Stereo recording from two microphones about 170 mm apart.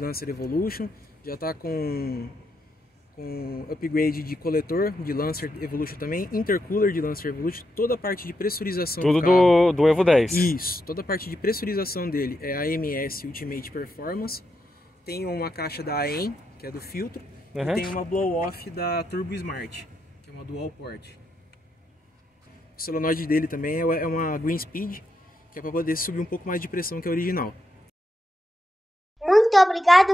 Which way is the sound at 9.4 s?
Centre (ahead or behind).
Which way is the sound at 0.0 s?
65° left (ahead or behind).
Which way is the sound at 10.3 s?
60° left (ahead or behind).